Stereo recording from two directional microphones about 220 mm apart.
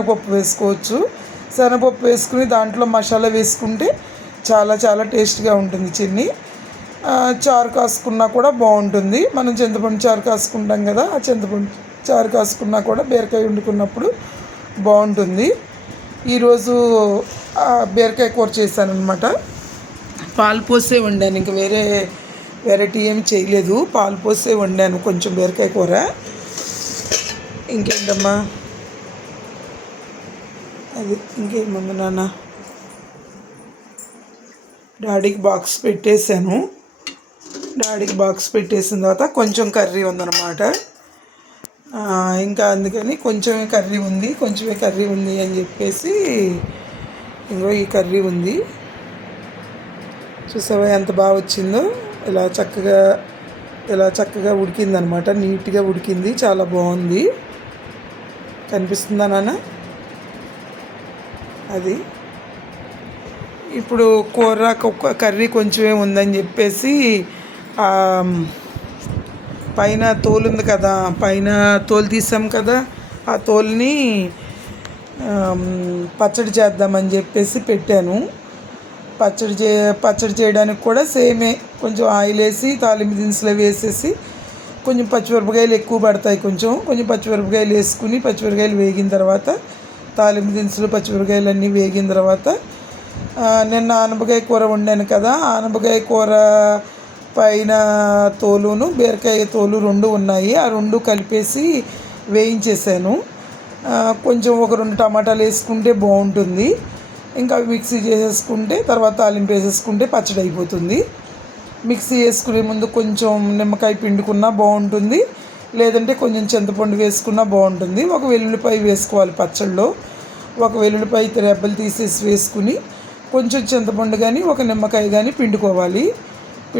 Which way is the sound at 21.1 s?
25° right (ahead or behind).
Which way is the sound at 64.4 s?
5° right (ahead or behind).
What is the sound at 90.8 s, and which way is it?
Speech, 15° right (ahead or behind).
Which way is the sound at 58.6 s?
20° right (ahead or behind).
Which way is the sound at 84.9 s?
10° right (ahead or behind).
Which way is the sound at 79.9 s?
10° right (ahead or behind).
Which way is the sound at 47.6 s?
15° right (ahead or behind).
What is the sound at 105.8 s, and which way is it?
Speech, 15° right (ahead or behind).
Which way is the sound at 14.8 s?
15° right (ahead or behind).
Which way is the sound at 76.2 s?
20° right (ahead or behind).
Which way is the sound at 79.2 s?
25° right (ahead or behind).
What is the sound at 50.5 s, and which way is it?
A woman's voice, 20° right (ahead or behind).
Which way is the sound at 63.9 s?
10° left (ahead or behind).